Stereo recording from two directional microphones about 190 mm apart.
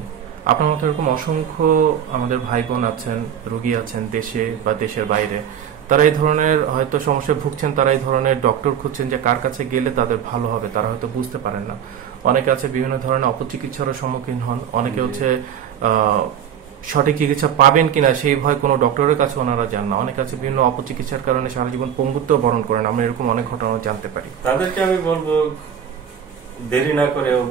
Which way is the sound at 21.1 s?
40° right (ahead or behind).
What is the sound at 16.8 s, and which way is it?
Speech, 45° right (ahead or behind).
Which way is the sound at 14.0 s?
50° right (ahead or behind).